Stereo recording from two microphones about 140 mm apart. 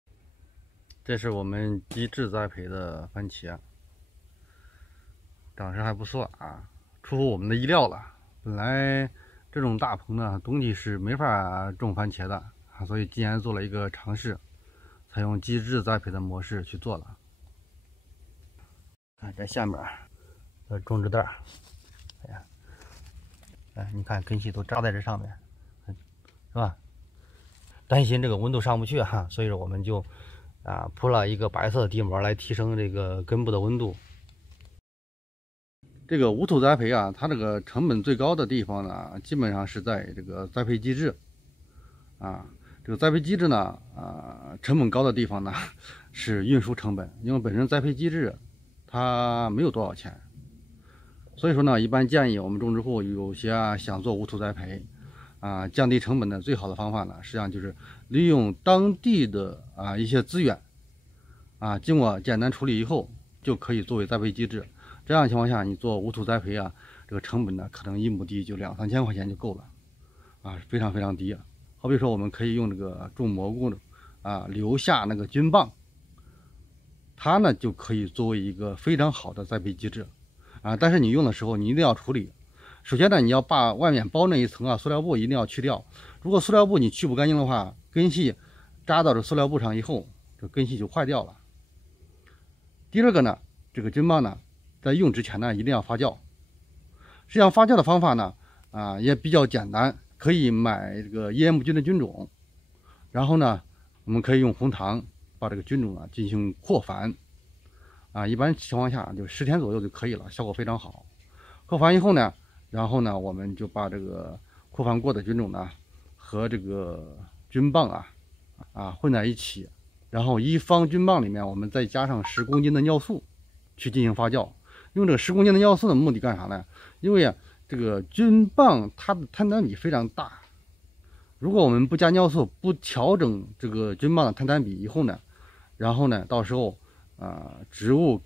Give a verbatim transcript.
这是我们机智栽培的番茄，长势还不错啊，出乎我们的意料了。本来这种大棚呢，冬季是没法种番茄的啊，所以今年做了一个尝试，采用机智栽培的模式去做了。看这下面的种植袋，哎呀，哎，你看根系都扎在这上面，是吧？担心这个温度上不去哈、啊，所以说我们就啊铺了一个白色的地膜来提升这个根部的温度。这个无土栽培啊，它这个成本最高的地方呢，基本上是在这个栽培机制啊。这个栽培机制呢，啊，成本高的地方呢是运输成本，因为本身栽培机制它没有多少钱，所以说呢，一般建议我们种植户有些啊想做无土栽培。啊，降低成本的最好的方法呢，实际上就是利用当地的啊一些资源，啊，经过简单处理以后，就可以作为栽培机制。这样情况下，你做无土栽培啊，这个成本呢，可能一亩地就两三千块钱就够了，啊，非常非常低。好比说，我们可以用这个种蘑菇的啊，留下那个菌棒，它呢就可以作为一个非常好的栽培机制，啊，但是你用的时候，你一定要处理。首先呢，你要把外面包那一层啊塑料布一定要去掉。如果塑料布你去不干净的话，根系扎到这塑料布上以后，这根系就坏掉了。第二个呢，这个菌棒呢，在用之前呢一定要发酵。实际上发酵的方法呢，啊也比较简单，可以买这个叶木菌的菌种，然后呢，我们可以用红糖把这个菌种啊进行扩繁，啊一般情况下就十天左右就可以了，效果非常好。扩繁以后呢。然后呢，我们就把这个扩繁过的菌种呢和这个菌棒啊啊混在一起，然后一方菌棒里面我们再加上十公斤的尿素去进行发酵。用这个十公斤的尿素的目的干啥呢？因为啊这个菌棒它的碳单比非常大，如果我们不加尿素，不调整这个菌棒的碳单比以后呢，然后呢到时候啊、呃、植物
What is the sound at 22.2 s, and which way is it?
Wild animals, 15° left (ahead or behind).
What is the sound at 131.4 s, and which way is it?
Speech, 10° left (ahead or behind).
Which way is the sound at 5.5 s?
10° left (ahead or behind).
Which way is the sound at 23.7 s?
10° left (ahead or behind).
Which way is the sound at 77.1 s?
5° left (ahead or behind).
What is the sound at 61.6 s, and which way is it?
Speech, 5° left (ahead or behind).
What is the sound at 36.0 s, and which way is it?
Speech, 5° left (ahead or behind).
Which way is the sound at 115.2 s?
5° left (ahead or behind).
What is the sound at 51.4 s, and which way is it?
Speech, 5° left (ahead or behind).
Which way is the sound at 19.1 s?
15° left (ahead or behind).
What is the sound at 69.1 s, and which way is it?
A man's voice, 5° left (ahead or behind).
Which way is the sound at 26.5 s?
10° left (ahead or behind).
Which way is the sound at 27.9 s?
10° left (ahead or behind).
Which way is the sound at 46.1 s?
5° left (ahead or behind).